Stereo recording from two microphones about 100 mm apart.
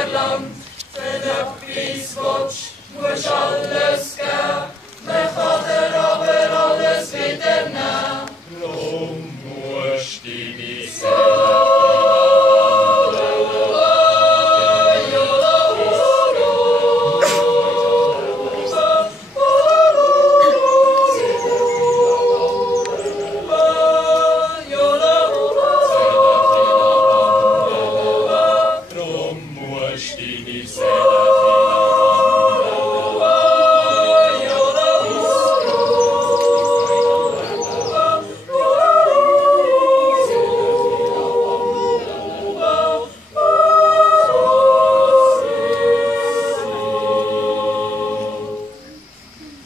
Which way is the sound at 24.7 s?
30° left (ahead or behind).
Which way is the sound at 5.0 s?
30° left (ahead or behind).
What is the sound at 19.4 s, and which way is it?
Music, 35° left (ahead or behind).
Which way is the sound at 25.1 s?
25° left (ahead or behind).